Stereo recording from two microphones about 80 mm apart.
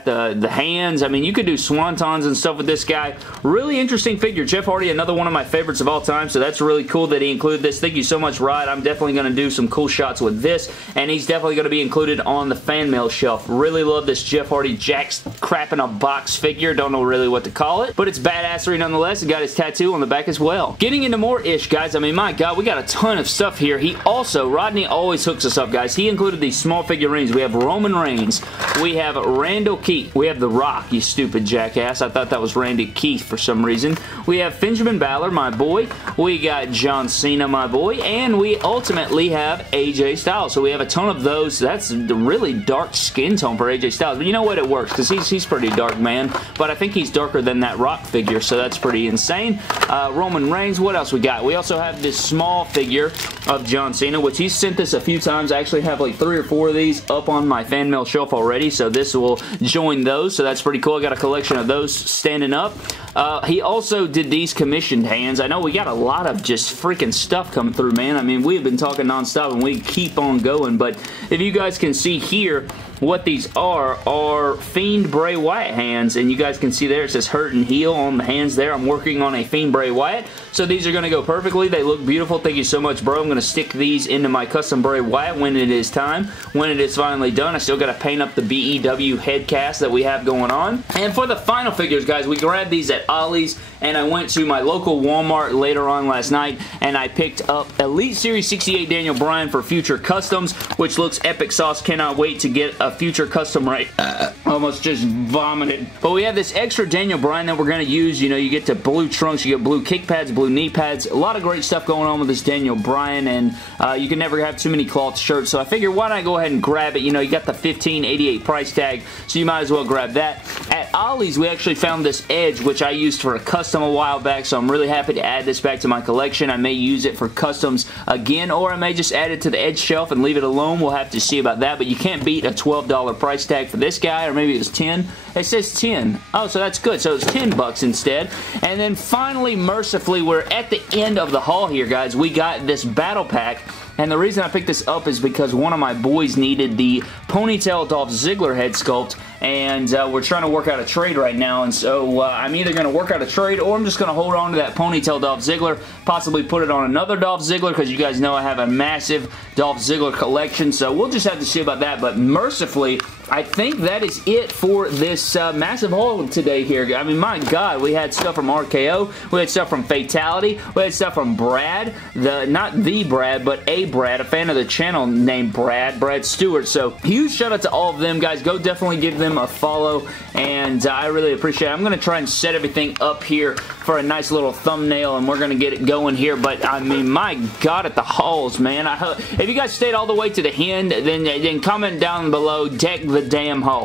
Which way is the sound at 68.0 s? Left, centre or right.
Left.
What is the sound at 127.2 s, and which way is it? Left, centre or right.
Speech, left.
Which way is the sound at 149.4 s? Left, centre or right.
Left.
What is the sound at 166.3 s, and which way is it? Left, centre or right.
Speech, left.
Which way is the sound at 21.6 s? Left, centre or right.
Centre.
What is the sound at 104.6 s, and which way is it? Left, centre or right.
A man's voice, left.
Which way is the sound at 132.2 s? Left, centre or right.
Centre.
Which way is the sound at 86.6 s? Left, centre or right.
Centre.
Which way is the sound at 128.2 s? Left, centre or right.
Left.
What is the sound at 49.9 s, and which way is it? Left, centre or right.
Speech, right.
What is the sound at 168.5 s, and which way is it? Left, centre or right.
Speech, centre.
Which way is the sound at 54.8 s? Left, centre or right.
Left.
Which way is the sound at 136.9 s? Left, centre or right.
Centre.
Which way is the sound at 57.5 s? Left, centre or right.
Centre.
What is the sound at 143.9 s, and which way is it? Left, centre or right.
Speech, left.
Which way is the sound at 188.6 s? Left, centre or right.
Left.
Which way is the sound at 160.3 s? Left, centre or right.
Centre.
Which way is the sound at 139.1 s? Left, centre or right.
Left.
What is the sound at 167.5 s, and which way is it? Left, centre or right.
Speech, left.